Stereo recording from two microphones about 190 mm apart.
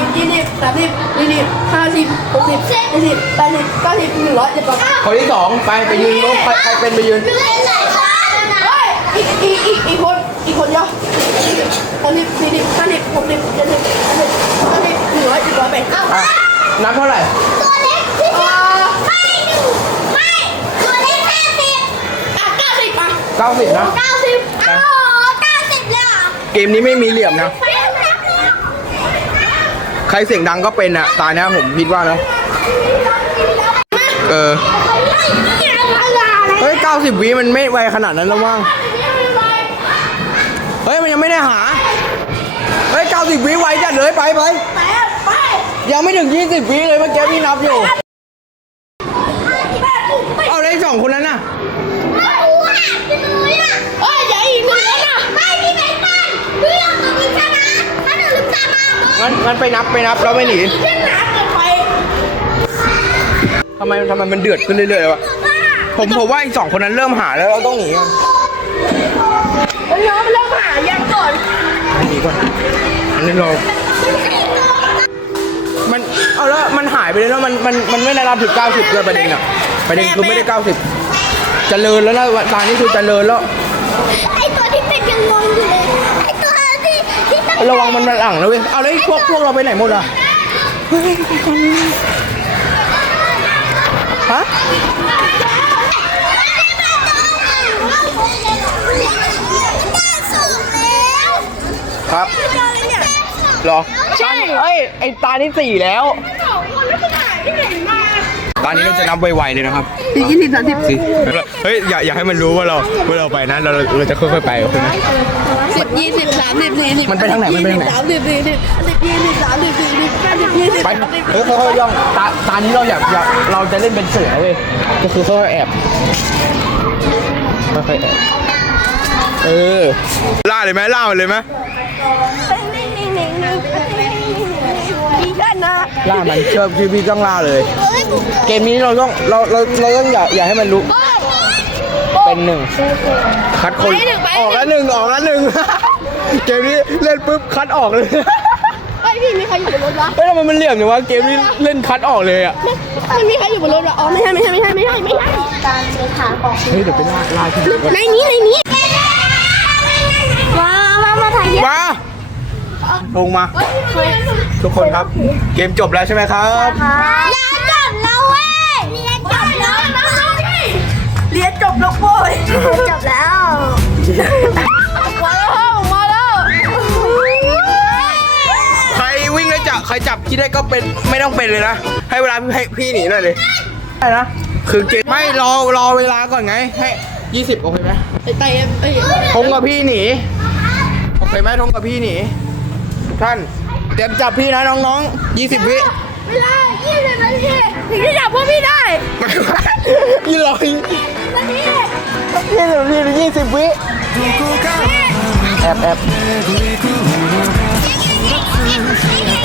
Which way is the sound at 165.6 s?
5° right (ahead or behind).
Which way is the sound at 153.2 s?
25° left (ahead or behind).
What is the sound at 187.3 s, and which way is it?
Speech, 30° right (ahead or behind).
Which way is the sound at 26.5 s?
Centre (ahead or behind).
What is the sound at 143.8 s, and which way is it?
Speech, 45° right (ahead or behind).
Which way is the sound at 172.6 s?
10° left (ahead or behind).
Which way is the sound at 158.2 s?
20° left (ahead or behind).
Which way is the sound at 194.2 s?
15° right (ahead or behind).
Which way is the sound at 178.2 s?
30° left (ahead or behind).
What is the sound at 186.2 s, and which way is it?
A child's voice, 60° right (ahead or behind).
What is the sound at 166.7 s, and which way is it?
Speech, 10° left (ahead or behind).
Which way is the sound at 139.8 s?
20° right (ahead or behind).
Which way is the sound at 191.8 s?
Centre (ahead or behind).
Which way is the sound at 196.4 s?
55° right (ahead or behind).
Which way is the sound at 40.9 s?
25° left (ahead or behind).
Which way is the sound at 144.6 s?
20° right (ahead or behind).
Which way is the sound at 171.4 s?
15° right (ahead or behind).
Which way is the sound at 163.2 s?
15° right (ahead or behind).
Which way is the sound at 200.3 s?
30° right (ahead or behind).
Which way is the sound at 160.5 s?
25° right (ahead or behind).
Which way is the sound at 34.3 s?
5° right (ahead or behind).